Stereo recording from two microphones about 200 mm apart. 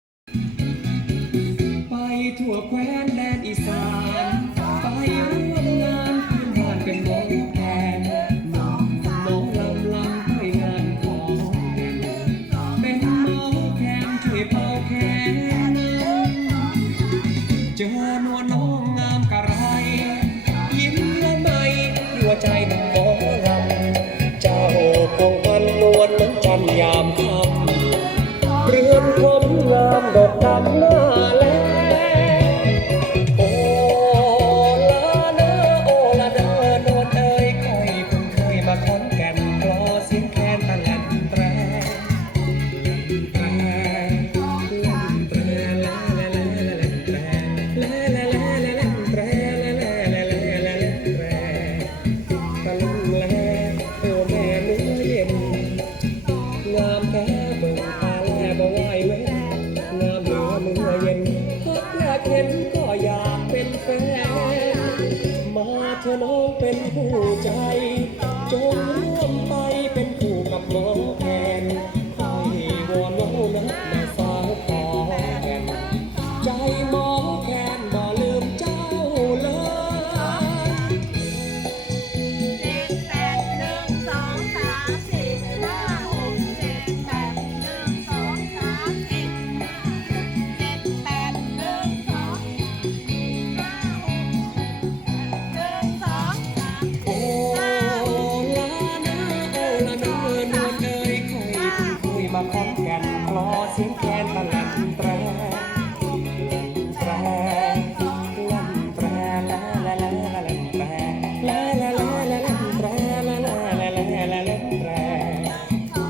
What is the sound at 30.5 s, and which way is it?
Music, 15° left (ahead or behind).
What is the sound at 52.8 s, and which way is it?
Music, 50° left (ahead or behind).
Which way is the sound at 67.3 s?
40° left (ahead or behind).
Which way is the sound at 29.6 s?
20° right (ahead or behind).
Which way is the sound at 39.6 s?
55° left (ahead or behind).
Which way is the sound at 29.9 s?
10° right (ahead or behind).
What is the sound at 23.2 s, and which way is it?
Music, 45° right (ahead or behind).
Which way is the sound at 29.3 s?
35° right (ahead or behind).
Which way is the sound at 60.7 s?
45° left (ahead or behind).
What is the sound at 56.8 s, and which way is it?
Music, 50° left (ahead or behind).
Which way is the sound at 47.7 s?
50° left (ahead or behind).